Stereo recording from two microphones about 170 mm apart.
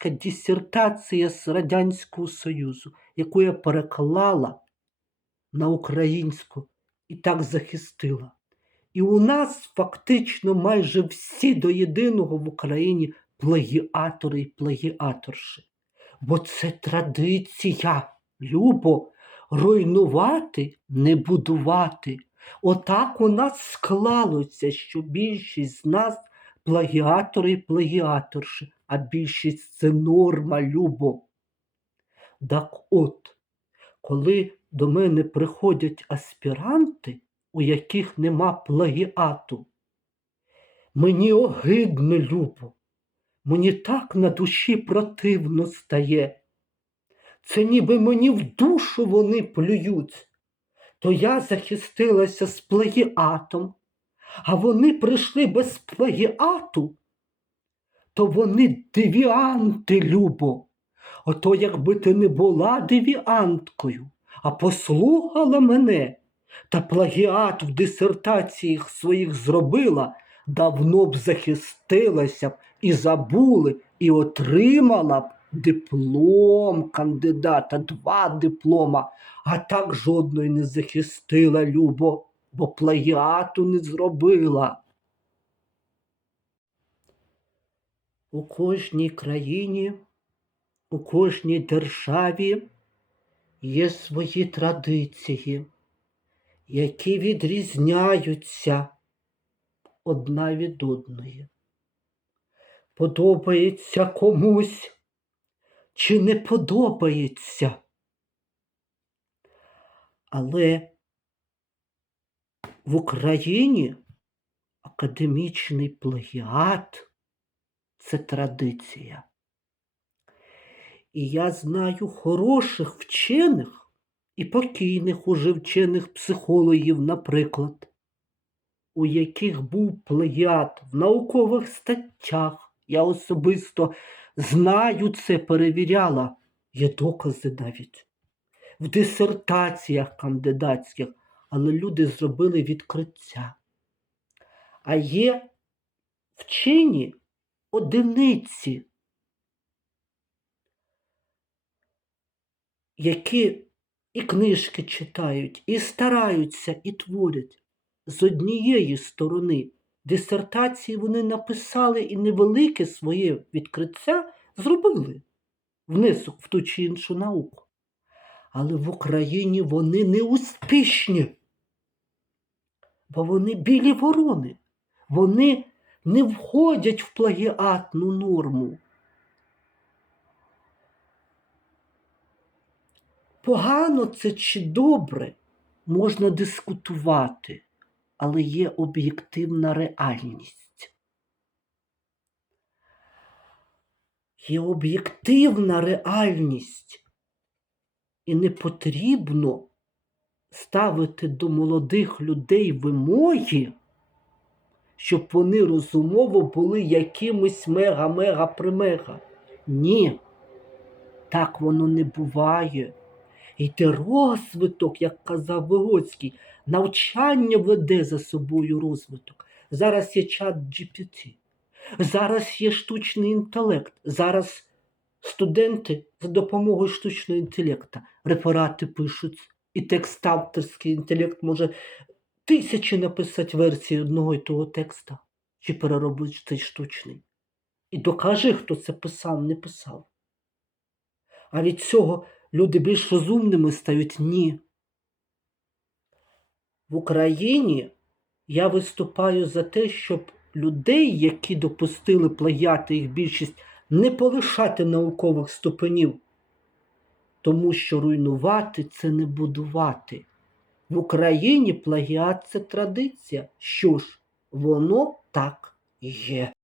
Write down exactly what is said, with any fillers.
дисертація з Радянського Союзу, яку я переклала на українську і так захистила. І у нас фактично майже всі до єдиного в Україні плагіатори і плагіаторші. Бо це традиція, Любо, руйнувати, не будувати. Отак у нас склалося, що більшість з нас плагіатори і плагіаторші, а більшість це норма, Любо. Так от, коли до мене приходять аспіранти, у яких нема плагіату, мені огидно, Любо. Мені так на душі противно стає. Це ніби мені в душу вони плюють. То я захистилася з плагіатом, а вони прийшли без плагіату, то вони девіанти, Любо. Ото якби ти не була девіанткою, а послухала мене, та плагіат в дисертаціях своїх зробила, давно б захистилася б і забули, і отримала б диплом кандидата, два диплома, а так жодної не захистила, Любо, бо плагіату не зробила. У кожній країні, у кожній державі є свої традиції, які відрізняються одна від одної. Подобається комусь чи не подобається. Але в Україні академічний плагіат – це традиція. І я знаю хороших вчених і покійних уже вчених психологів, наприклад, у яких був плагіат в наукових статтях. Я особисто знаю це, перевіряла, є докази навіть. В дисертаціях кандидатських, але люди зробили відкриття. А є вчені одиниці, які і книжки читають, і стараються, і творять. З однієї сторони дисертації вони написали і невелике своє відкриття зробили, внесок в ту чи іншу науку. Але в Україні вони не успішні, бо вони білі ворони. Вони не входять в плагіатну норму. Погано це чи добре, можна дискутувати, але є об'єктивна реальність. Є об'єктивна реальність. І не потрібно ставити до молодих людей вимоги, щоб вони розумово були якимось мега-мега-примега. Ні, так воно не буває. Йде розвиток, як казав Вигоцький, навчання веде за собою розвиток. Зараз є чат джі пі ті, зараз є штучний інтелект, зараз студенти за допомогою штучного інтелекту реферати пишуть, і текст-авторський інтелект може тисячі написати версії одного і того текста, чи переробити цей штучний. І докажи, хто це писав, не писав. А від цього люди більш розумними стають? Ні. В Україні я виступаю за те, щоб людей, які допустили плагіати, їх більшість, не полишати наукових ступенів, тому що руйнувати – це не будувати. В Україні плагіат – це традиція. Що ж, воно так є.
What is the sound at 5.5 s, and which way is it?
Speech, 15° left (ahead or behind).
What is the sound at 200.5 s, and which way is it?
Speech, 15° left (ahead or behind).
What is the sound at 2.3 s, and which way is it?
Speech, 65° left (ahead or behind).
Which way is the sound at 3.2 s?
15° left (ahead or behind).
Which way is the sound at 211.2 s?
15° left (ahead or behind).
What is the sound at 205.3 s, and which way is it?
Speech, 15° left (ahead or behind).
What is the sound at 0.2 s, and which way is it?
Speech, 15° left (ahead or behind).